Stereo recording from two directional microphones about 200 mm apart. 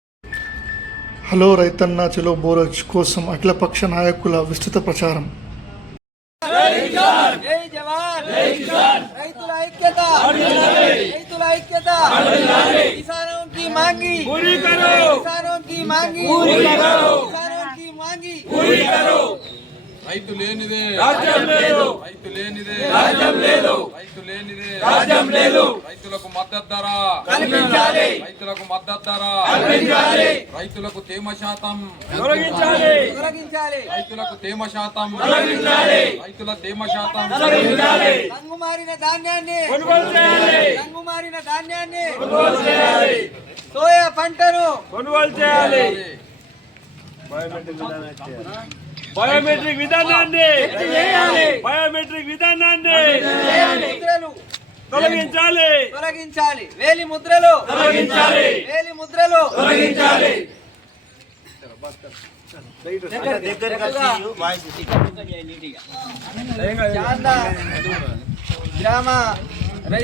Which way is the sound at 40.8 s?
15° left (ahead or behind).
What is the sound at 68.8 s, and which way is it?
Speech, 10° right (ahead or behind).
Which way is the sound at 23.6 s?
10° left (ahead or behind).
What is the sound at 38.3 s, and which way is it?
A man's voice, 25° left (ahead or behind).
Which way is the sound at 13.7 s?
5° left (ahead or behind).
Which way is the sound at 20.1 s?
35° left (ahead or behind).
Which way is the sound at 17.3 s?
35° left (ahead or behind).